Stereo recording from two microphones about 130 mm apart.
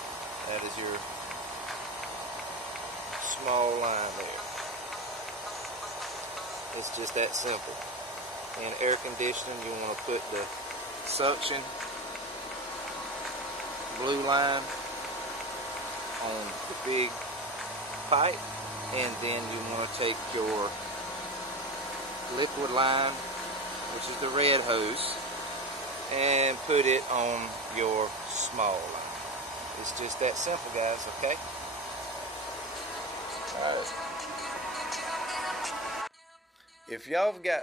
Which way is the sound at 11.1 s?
50° right (ahead or behind).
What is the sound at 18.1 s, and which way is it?
Speech, 55° right (ahead or behind).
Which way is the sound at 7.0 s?
65° right (ahead or behind).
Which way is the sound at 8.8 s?
65° right (ahead or behind).